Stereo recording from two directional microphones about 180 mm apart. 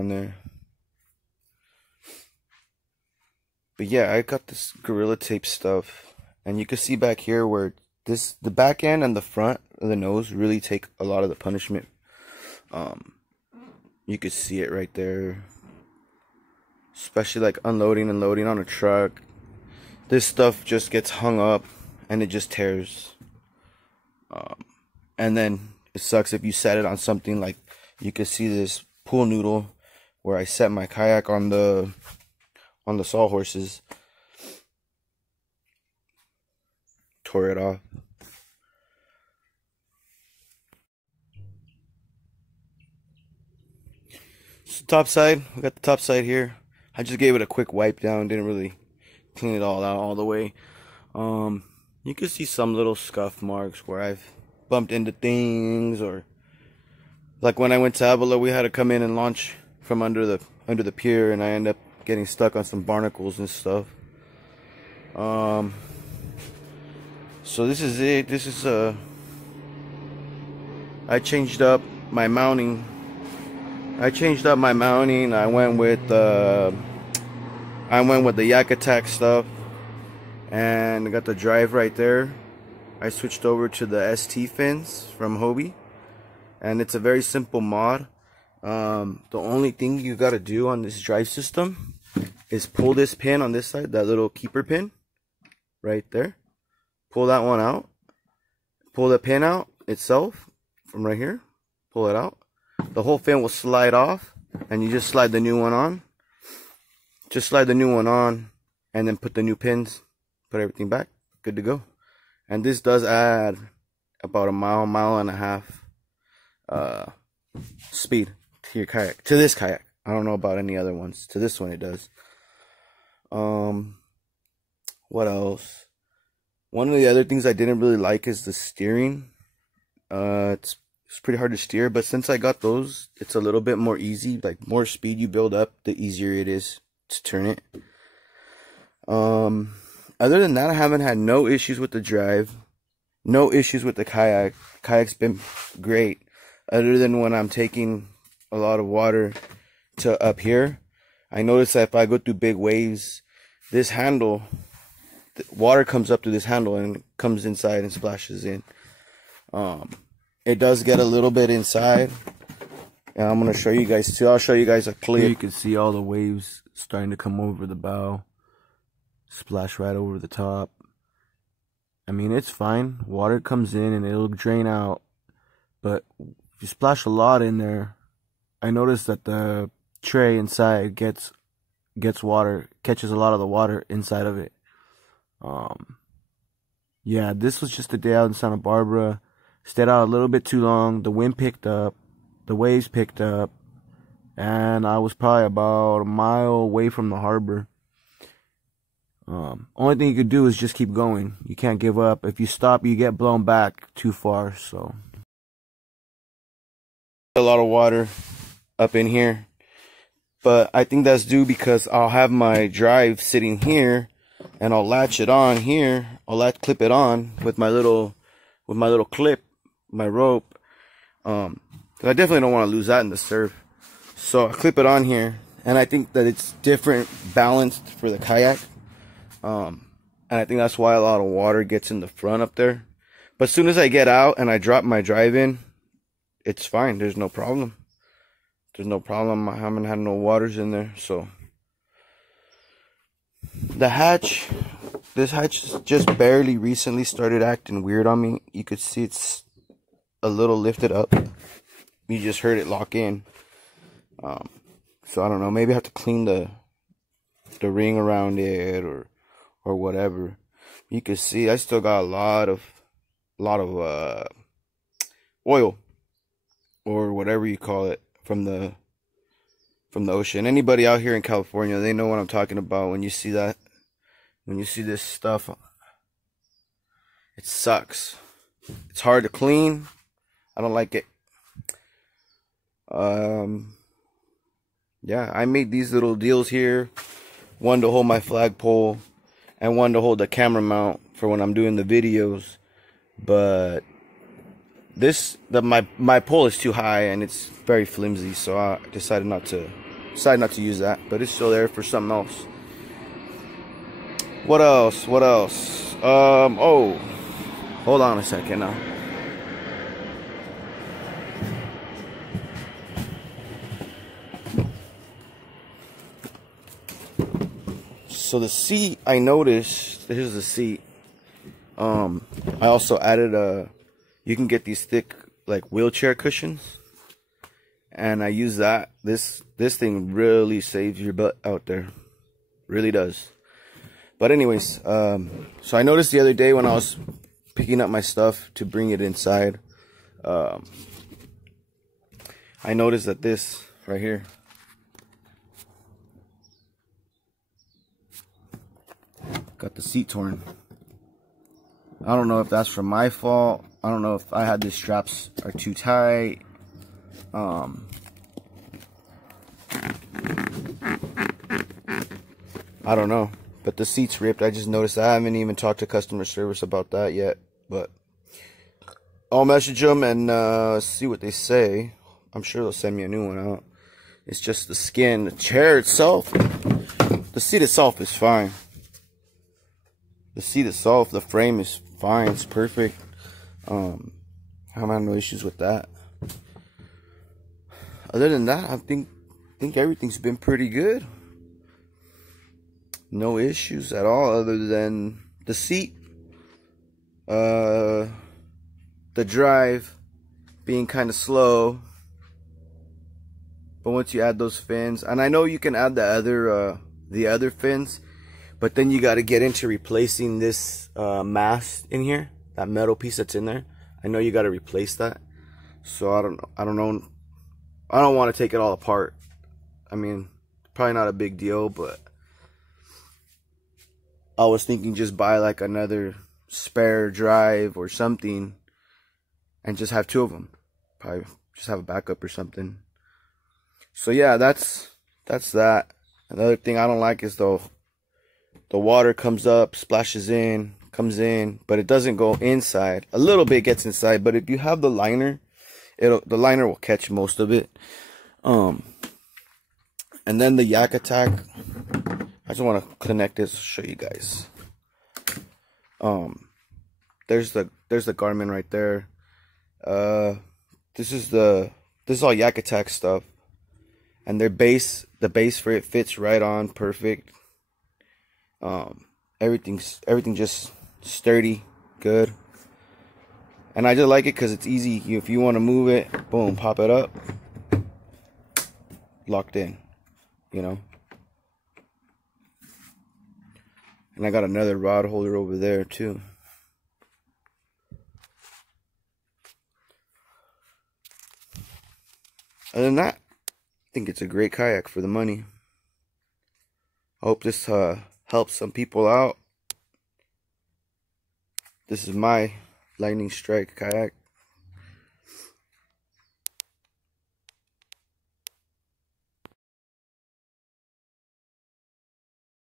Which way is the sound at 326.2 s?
5° right (ahead or behind).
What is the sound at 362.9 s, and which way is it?
Speech, 5° right (ahead or behind).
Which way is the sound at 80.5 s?
Centre (ahead or behind).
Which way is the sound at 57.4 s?
Centre (ahead or behind).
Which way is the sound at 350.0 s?
20° right (ahead or behind).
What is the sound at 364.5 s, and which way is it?
Speech, 20° right (ahead or behind).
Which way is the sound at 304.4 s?
Centre (ahead or behind).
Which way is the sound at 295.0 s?
Centre (ahead or behind).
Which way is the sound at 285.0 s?
5° right (ahead or behind).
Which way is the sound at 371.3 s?
Centre (ahead or behind).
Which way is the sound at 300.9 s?
10° right (ahead or behind).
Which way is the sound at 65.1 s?
Centre (ahead or behind).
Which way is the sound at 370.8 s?
20° right (ahead or behind).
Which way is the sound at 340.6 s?
25° right (ahead or behind).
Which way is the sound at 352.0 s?
10° right (ahead or behind).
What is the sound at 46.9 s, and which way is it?
Speech, centre (ahead or behind).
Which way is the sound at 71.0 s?
Centre (ahead or behind).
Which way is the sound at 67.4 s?
Centre (ahead or behind).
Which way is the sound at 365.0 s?
5° right (ahead or behind).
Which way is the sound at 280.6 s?
5° right (ahead or behind).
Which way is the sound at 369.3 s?
Centre (ahead or behind).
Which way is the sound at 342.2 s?
10° right (ahead or behind).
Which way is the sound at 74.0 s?
10° left (ahead or behind).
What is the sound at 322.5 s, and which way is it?
Speech, 30° right (ahead or behind).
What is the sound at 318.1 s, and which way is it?
Speech, 30° right (ahead or behind).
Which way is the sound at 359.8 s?
5° right (ahead or behind).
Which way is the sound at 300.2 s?
20° right (ahead or behind).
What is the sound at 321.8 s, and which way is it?
Speech, 10° right (ahead or behind).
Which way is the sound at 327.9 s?
10° right (ahead or behind).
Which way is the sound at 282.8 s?
10° right (ahead or behind).